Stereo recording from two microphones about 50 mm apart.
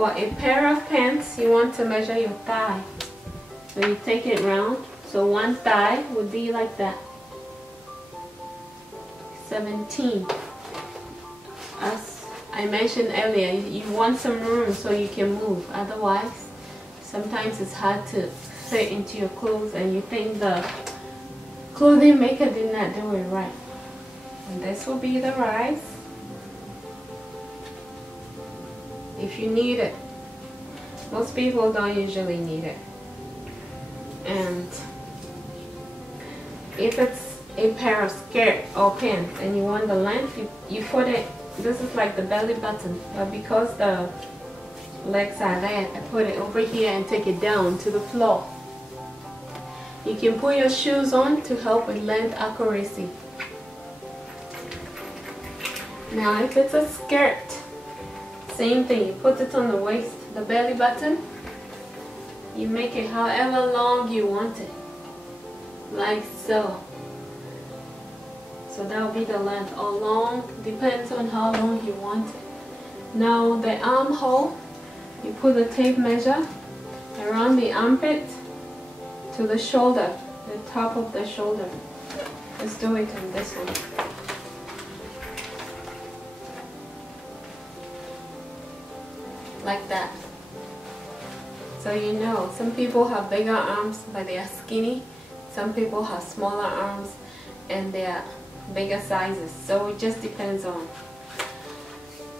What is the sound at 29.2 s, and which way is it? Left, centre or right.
A woman's voice, centre.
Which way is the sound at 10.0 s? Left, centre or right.
Centre.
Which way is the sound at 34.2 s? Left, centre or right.
Centre.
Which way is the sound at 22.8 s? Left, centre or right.
Centre.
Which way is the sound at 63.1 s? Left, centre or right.
Centre.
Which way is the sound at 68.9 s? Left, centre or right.
Centre.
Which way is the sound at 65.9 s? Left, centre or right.
Centre.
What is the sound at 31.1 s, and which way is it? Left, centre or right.
A woman's voice, centre.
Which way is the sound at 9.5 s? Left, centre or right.
Centre.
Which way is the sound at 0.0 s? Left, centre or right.
Centre.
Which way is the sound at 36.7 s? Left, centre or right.
Centre.